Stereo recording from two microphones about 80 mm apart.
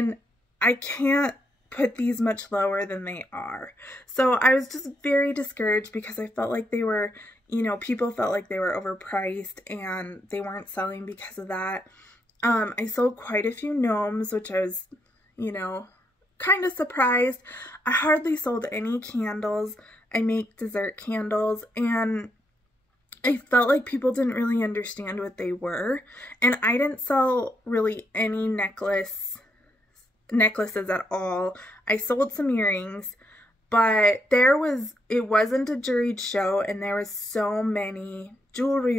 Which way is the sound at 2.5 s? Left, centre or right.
Left.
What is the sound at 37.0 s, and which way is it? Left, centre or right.
Speech, centre.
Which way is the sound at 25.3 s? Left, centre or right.
Centre.